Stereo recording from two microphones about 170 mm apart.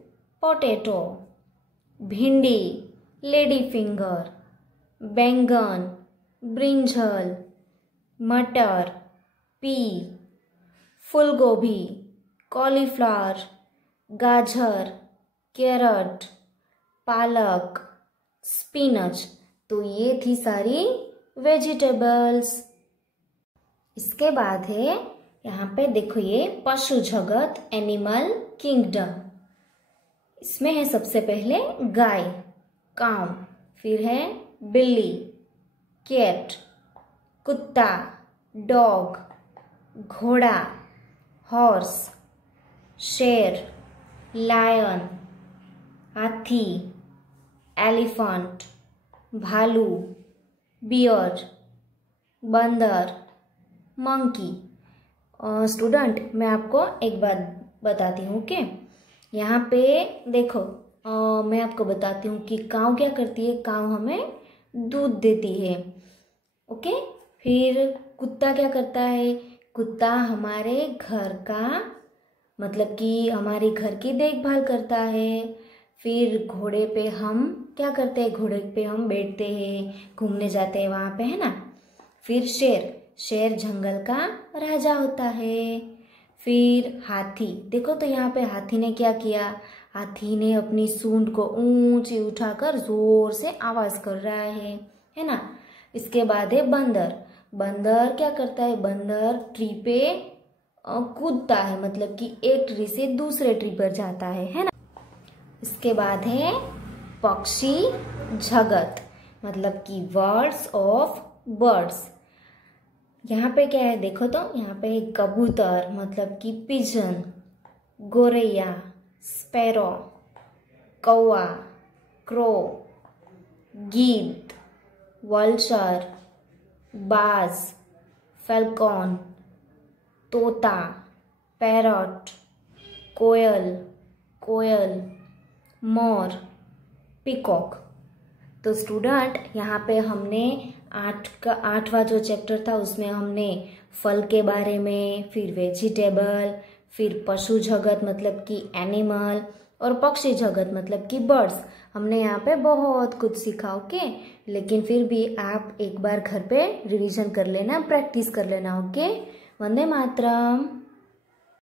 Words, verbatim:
Potato, भिंडी, lady finger, बैंगन, brinjal, मटर, पी, फूलगोभी, कॉलीफ्लावर, गाजर, कैरट, पालक, स्पिनच। तो ये थी सारी वेजिटेबल्स। इसके बाद है यहाँ पे देखो ये पशु जगत, एनिमल किंगडम। इसमें है सबसे पहले गाय, काऊ, फिर है बिल्ली, कैट, कुत्ता, डॉग, घोड़ा, हॉर्स, शेर, लायन, हाथी, एलिफेंट, भालू, बियर, बंदर, मंकी। स्टूडेंट मैं आपको एक बात बताती हूँ कि यहाँ पे देखो आ, मैं आपको बताती हूँ कि काऊ क्या करती है। काऊ हमें दूध देती है। ओके, फिर कुत्ता क्या करता है। कुत्ता हमारे घर का मतलब कि हमारे घर की देखभाल करता है। फिर घोड़े पे हम क्या करते हैं, घोड़े पे हम बैठते हैं, घूमने जाते हैं वहाँ पे, है ना। फिर शेर, शेर जंगल का राजा होता है। फिर हाथी, देखो तो यहाँ पे हाथी ने क्या किया, हाथी ने अपनी सूंड को ऊंची उठाकर जोर से आवाज कर रहा है, है ना। इसके बाद है बंदर। बंदर क्या करता है, बंदर ट्री पे कूदता है, मतलब कि एक ट्री से दूसरे ट्री पर जाता है, है ना। इसके बाद है पक्षी जगत, मतलब कि वर्ड्स ऑफ बर्ड्स। यहाँ पे क्या है देखो तो, यहाँ पे है कबूतर मतलब कि पिजन, गोरैया, स्पैरो, कौवा, क्रो, गीद, वल्चर, बाज, फैल्कॉन, तोता, पैरट, कोयल, कोयल, मोर, पिकॉक। तो स्टूडेंट यहाँ पे हमने आठ का आठवां जो चैप्टर था उसमें हमने फल के बारे में, फिर वेजिटेबल, फिर पशु जगत मतलब कि एनिमल, और पक्षी जगत मतलब कि बर्ड्स, हमने यहाँ पे बहुत कुछ सीखा। ओके, लेकिन फिर भी आप एक बार घर पे रिवीजन कर लेना, प्रैक्टिस कर लेना। ओके, वंदे मातरम।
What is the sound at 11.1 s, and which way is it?
A woman's voice, 30° left (ahead or behind).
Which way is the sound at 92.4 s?
25° left (ahead or behind).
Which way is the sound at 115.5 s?
40° left (ahead or behind).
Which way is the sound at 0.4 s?
35° left (ahead or behind).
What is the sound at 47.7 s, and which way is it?
A woman's voice, 30° left (ahead or behind).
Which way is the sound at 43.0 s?
35° left (ahead or behind).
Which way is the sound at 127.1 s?
30° left (ahead or behind).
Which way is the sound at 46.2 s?
40° left (ahead or behind).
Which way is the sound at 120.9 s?
30° left (ahead or behind).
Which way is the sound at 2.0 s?
35° left (ahead or behind).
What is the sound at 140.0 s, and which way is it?
A woman's voice, 35° left (ahead or behind).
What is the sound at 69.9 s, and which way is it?
A woman's voice, 30° left (ahead or behind).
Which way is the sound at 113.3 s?
35° left (ahead or behind).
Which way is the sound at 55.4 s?
20° left (ahead or behind).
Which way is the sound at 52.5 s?
25° left (ahead or behind).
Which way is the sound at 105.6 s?
30° left (ahead or behind).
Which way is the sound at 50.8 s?
30° left (ahead or behind).